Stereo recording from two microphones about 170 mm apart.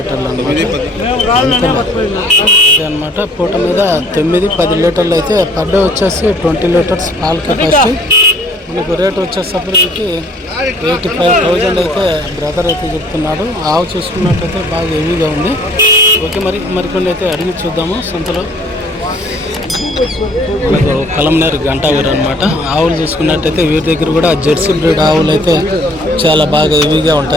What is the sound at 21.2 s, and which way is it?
Speech, 15° right (ahead or behind).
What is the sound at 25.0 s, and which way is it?
A man's voice, 25° right (ahead or behind).